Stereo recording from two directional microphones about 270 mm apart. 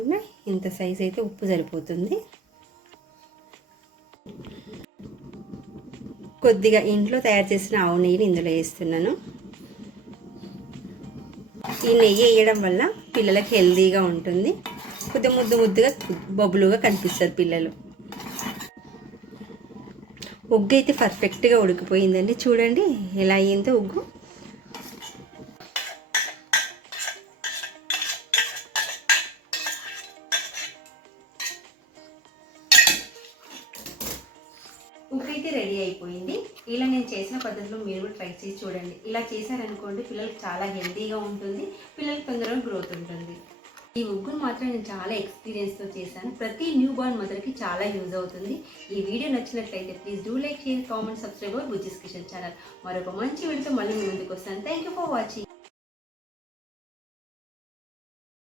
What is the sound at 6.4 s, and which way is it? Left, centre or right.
A woman's voice, right.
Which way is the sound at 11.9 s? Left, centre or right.
Right.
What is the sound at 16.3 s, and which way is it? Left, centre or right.
Speech, right.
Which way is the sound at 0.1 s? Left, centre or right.
Right.